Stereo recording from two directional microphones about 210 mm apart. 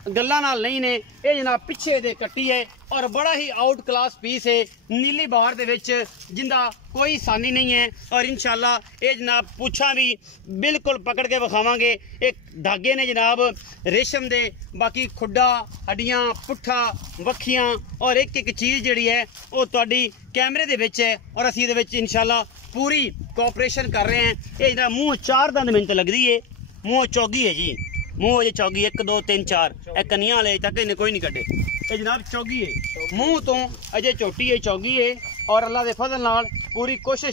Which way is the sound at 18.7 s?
50° left (ahead or behind).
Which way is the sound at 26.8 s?
35° left (ahead or behind).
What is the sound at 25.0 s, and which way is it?
Speech, 20° left (ahead or behind).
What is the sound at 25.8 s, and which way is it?
Speech, 45° left (ahead or behind).